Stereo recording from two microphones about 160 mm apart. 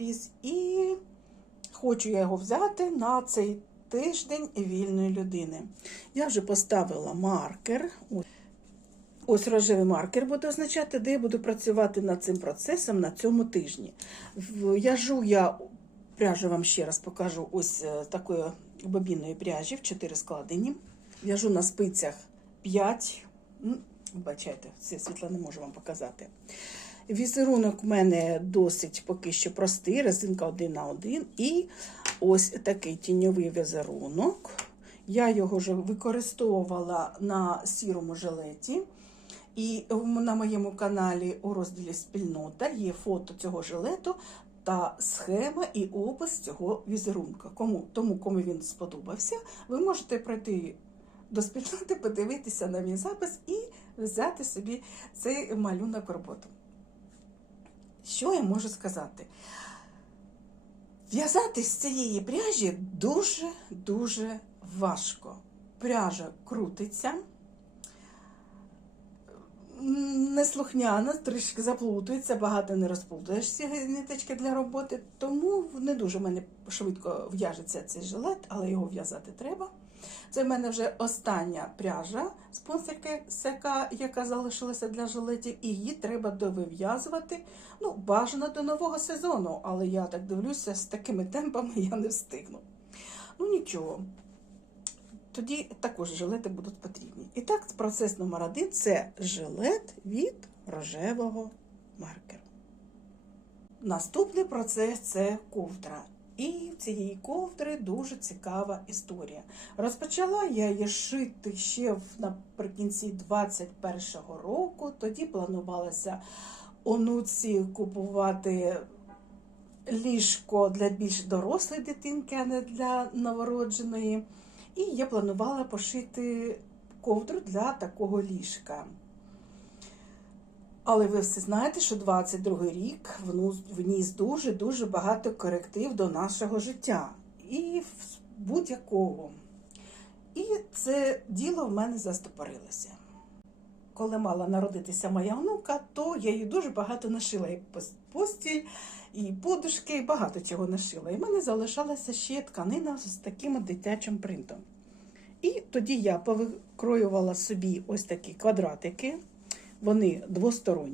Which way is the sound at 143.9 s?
5° left (ahead or behind).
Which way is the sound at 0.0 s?
15° right (ahead or behind).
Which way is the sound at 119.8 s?
10° right (ahead or behind).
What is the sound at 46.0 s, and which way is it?
Speech, 10° right (ahead or behind).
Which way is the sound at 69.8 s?
5° right (ahead or behind).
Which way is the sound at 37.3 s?
15° right (ahead or behind).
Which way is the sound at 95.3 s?
Centre (ahead or behind).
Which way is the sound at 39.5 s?
Centre (ahead or behind).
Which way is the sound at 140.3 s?
5° left (ahead or behind).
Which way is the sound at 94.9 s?
10° left (ahead or behind).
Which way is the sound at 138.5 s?
Centre (ahead or behind).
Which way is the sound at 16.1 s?
10° left (ahead or behind).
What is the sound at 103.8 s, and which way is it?
A woman's voice, centre (ahead or behind).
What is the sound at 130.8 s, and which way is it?
A woman's voice, 10° right (ahead or behind).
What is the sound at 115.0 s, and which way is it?
A woman's voice, 10° right (ahead or behind).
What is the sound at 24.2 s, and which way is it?
Speech, 20° right (ahead or behind).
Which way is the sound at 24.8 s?
Centre (ahead or behind).